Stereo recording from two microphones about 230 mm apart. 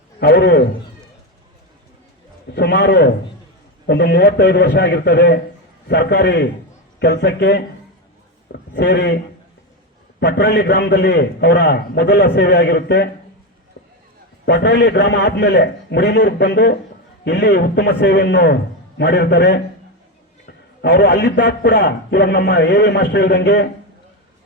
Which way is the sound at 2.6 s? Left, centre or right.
Left.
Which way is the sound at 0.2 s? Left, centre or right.
Left.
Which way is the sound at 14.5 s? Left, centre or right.
Left.